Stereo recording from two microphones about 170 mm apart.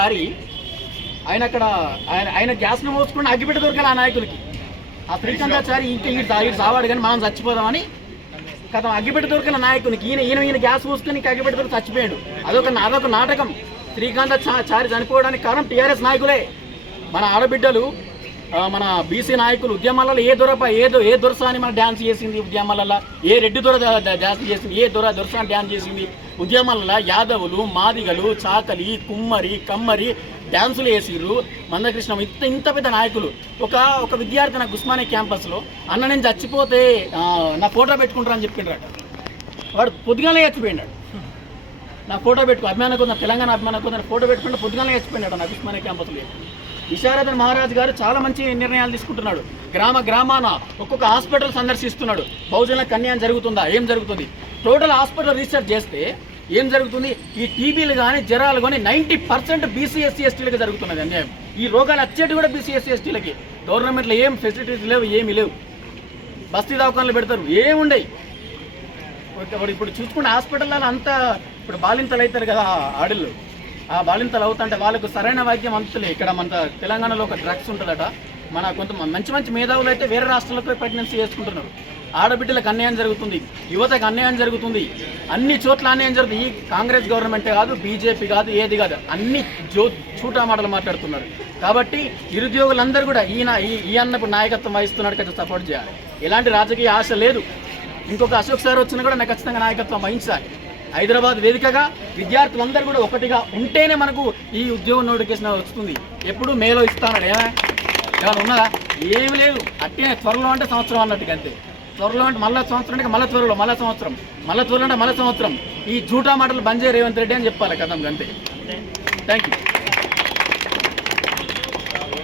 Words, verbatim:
ఆయన అక్కడ ఆయన ఆయన గ్యాస్ను మోసుకుని అగ్గిపెట్ట దొరకాలి ఆ నాయకులకి. ఆ శ్రీకాంతాచారి ఇంకా ఇటు సావాడు కానీ మనం చచ్చిపోదామని కథ అగ్గిపెట్ట దొరకాల నాయకునికి. ఈయన ఈయన ఈయన గ్యాస్ పోసుకొని ఇంకా అగ్గిపెట్ట దొరికి చచ్చిపోయాడు. అదొక అదొక నాటకం. శ్రీకాంతాచారి చనిపోవడానికి కారణం టీఆర్ఎస్ నాయకులే. మన ఆడబిడ్డలు మన బీసీ నాయకులు ఉద్యమాలలో ఏ దొరప ఏదో ఏ దొరస అని మన డ్యాన్స్ చేసింది ఉద్యమాలలో, ఏ రెడ్డి దొర డ్యాన్స్ చేసింది, ఏ దొర దొరస అని డ్యాన్స్ చేసింది ఉద్యమాలలో. యాదవులు, మాదిగలు, చాకలి, కుమ్మరి, కమ్మరి డ్యాన్సులు వేసిర్రు. మందకృష్ణ ఇంత ఇంత పెద్ద నాయకులు. ఒక ఒక విద్యార్థి నాకు ఉస్మానియా క్యాంపస్లో అన్న నేను చచ్చిపోతే నా ఫోటో పెట్టుకుంటారని చెప్పిండ్రాడు. వాడు పొద్దుగానే చచ్చిపోయినాడు. నా ఫోటో పెట్టుకో అభిమాన కొంత తెలంగాణ అభిమాన కొంత ఫోటో పెట్టుకుంటే పొద్దుగానే చచ్చిపోయినాడు నాకు ఉస్మానియా క్యాంపస్లో. విశారదన్ మహారాజ్ గారు చాలా మంచి నిర్ణయాలు తీసుకుంటున్నాడు. గ్రామ గ్రామాన ఒక్కొక్క హాస్పిటల్ సందర్శిస్తున్నాడు. బహుజన కన్యాయం జరుగుతుందా, ఏం జరుగుతుంది, టోటల్ హాస్పిటల్ రీసెర్చ్ చేస్తే ఏం జరుగుతుంది, ఈ టీబీలు కానీ జ్వరాలు కానీ నైంటీ పర్సెంట్ బీసీ ఎస్సీ ఎస్టీలకి జరుగుతున్నది అన్యాయం. ఈ రోగాలు వచ్చేటి కూడా బీసీ ఎస్సీ ఎస్టీలకి. గవర్నమెంట్లో ఏం ఫెసిలిటీస్ లేవు, ఏమీ లేవు. బస్తీ దవాఖానలు పెడతారు, ఏముండయి. ఇప్పుడు చూసుకుంటే హాస్పిటల్లో అంతా ఇప్పుడు బాలింతలు అవుతారు కదా ఆడళ్ళు, ఆ బాలింతలు అవుతుంటే వాళ్ళకు సరైన వైద్యం అందుతలే. ఇక్కడ మన తెలంగాణలో ఒక డ్రగ్స్ ఉంటుందట. మన కొంత మంచి మంచి మేధావులు అయితే వేరే రాష్ట్రాలకు ప్రెగ్నెన్సీ చేసుకుంటున్నారు. ఆడబిడ్డలకు అన్యాయం జరుగుతుంది, యువతకు అన్యాయం జరుగుతుంది, అన్ని చోట్ల అన్యాయం జరుగుతుంది. ఈ కాంగ్రెస్ గవర్నమెంటే కాదు, బీజేపీ కాదు, ఏది కాదు, అన్ని జో చూటా మాటలు మాట్లాడుతున్నారు. కాబట్టి నిరుద్యోగులందరూ కూడా ఈయన ఈ అన్నప్పుడు నాయకత్వం వహిస్తున్నాడు కదా, సపోర్ట్ చేయాలి. ఎలాంటి రాజకీయ ఆశ లేదు. ఇంకొక అశోక్ సార్ వచ్చినా కూడా నాకు ఖచ్చితంగా నాయకత్వం వహించాలి. హైదరాబాద్ వేదికగా విద్యార్థులందరూ కూడా ఒకటిగా ఉంటేనే మనకు ఈ ఉద్యోగ నోటిఫికేషన్ వస్తుంది. ఎప్పుడు మేలో ఇస్తానడు ఏమైనా ఏమైనా ఉన్నదా, ఏమి లేదు. అట్టే త్వరలో అంటే సంవత్సరం అన్నట్టుగా అంతే. త్వరలో అంటే మళ్ళీ సంవత్సరం అంటే మళ్ళీ త్వరలో మళ్ళీ సంవత్సరం, మళ్ళీ త్వరలో అంటే మళ్ళీ సంవత్సరం. ఈ జూటా మాటలు బంద్ చేయ రేవంత్ రెడ్డి అని చెప్పాలి కదా అంతే. Thank you.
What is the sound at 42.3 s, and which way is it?
A man's voice, 35° left (ahead or behind).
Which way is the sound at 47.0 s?
35° left (ahead or behind).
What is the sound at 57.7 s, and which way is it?
A woman's voice, 25° left (ahead or behind).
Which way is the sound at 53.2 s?
30° left (ahead or behind).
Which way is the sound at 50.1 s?
10° left (ahead or behind).